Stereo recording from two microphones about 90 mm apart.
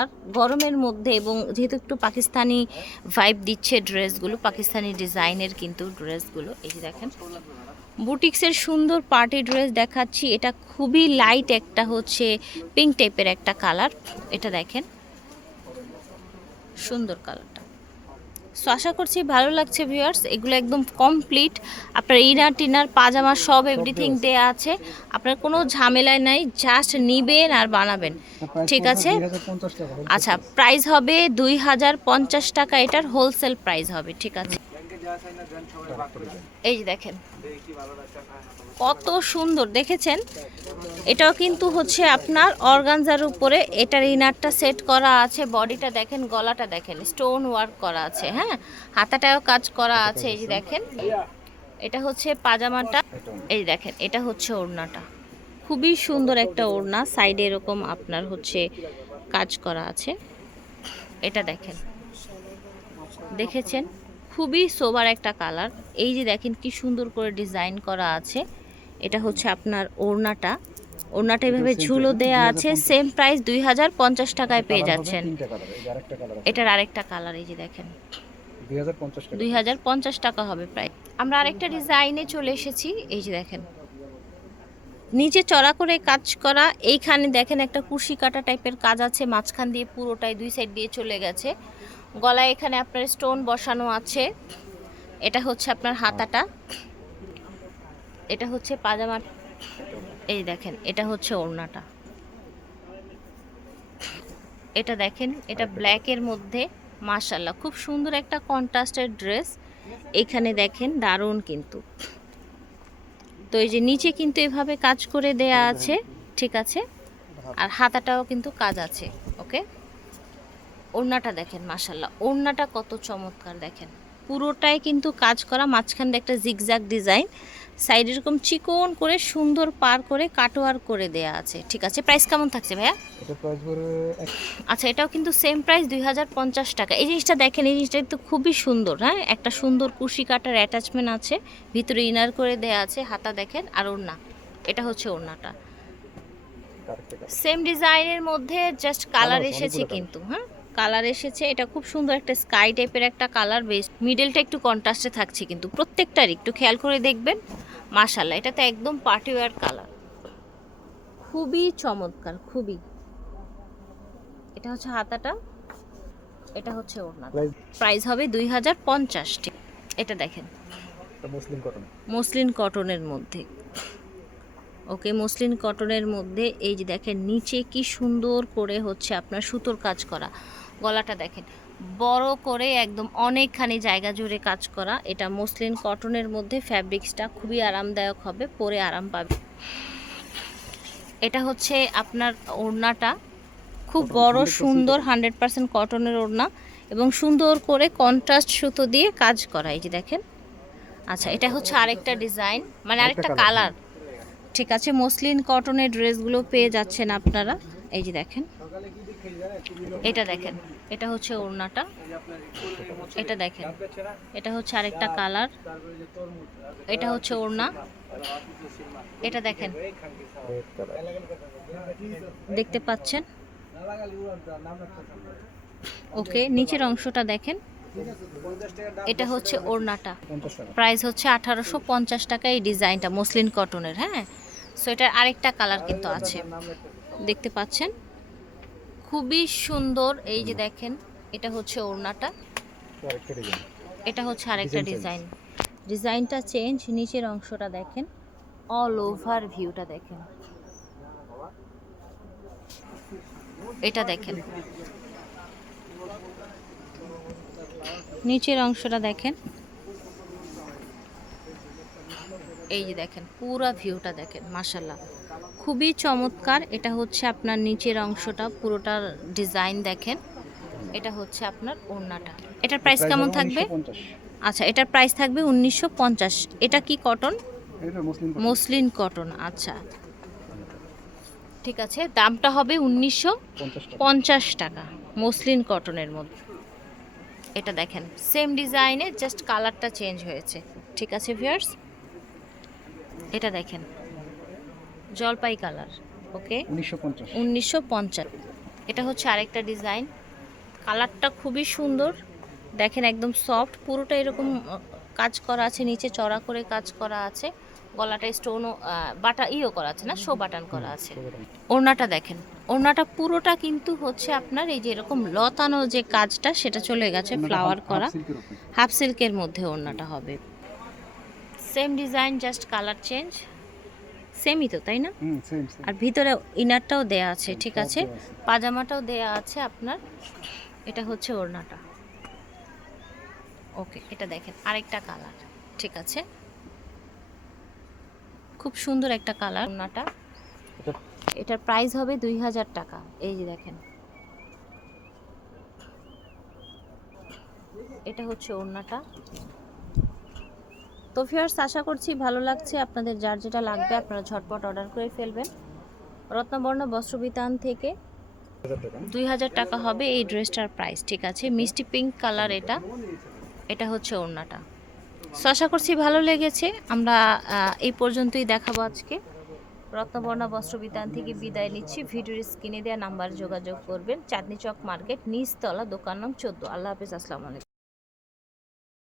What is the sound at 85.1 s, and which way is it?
Speech, 20° right (ahead or behind).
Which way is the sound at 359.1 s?
10° right (ahead or behind).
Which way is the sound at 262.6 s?
Centre (ahead or behind).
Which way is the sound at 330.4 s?
10° left (ahead or behind).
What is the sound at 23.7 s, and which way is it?
A woman's voice, 10° left (ahead or behind).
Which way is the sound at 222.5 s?
40° right (ahead or behind).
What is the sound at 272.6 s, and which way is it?
A woman's voice, 5° right (ahead or behind).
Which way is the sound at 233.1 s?
25° right (ahead or behind).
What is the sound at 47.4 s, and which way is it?
A woman's voice, 15° left (ahead or behind).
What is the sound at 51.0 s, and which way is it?
A woman's voice, centre (ahead or behind).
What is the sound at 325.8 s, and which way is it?
Speech, 25° right (ahead or behind).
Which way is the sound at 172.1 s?
20° right (ahead or behind).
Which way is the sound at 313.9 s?
15° left (ahead or behind).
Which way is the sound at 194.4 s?
20° right (ahead or behind).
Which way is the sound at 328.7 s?
25° left (ahead or behind).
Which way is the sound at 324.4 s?
10° right (ahead or behind).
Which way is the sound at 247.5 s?
10° left (ahead or behind).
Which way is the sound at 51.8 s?
15° left (ahead or behind).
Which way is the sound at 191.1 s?
10° right (ahead or behind).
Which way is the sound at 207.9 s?
25° right (ahead or behind).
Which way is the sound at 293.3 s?
5° left (ahead or behind).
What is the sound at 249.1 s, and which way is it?
Speech, 25° left (ahead or behind).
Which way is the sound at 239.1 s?
Centre (ahead or behind).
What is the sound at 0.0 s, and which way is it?
Speech, 30° left (ahead or behind).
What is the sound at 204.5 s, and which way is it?
Speech, 30° right (ahead or behind).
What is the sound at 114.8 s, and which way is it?
A woman's voice, 15° right (ahead or behind).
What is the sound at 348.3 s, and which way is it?
A woman's voice, 25° left (ahead or behind).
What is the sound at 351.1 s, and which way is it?
Speech, 35° left (ahead or behind).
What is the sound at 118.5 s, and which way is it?
A woman's voice, centre (ahead or behind).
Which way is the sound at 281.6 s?
25° left (ahead or behind).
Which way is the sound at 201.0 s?
20° right (ahead or behind).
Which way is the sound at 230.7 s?
5° right (ahead or behind).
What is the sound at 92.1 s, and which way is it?
Speech, 20° left (ahead or behind).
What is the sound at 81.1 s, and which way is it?
A woman's voice, 10° left (ahead or behind).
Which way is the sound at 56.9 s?
25° right (ahead or behind).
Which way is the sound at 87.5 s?
30° left (ahead or behind).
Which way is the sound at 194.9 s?
5° right (ahead or behind).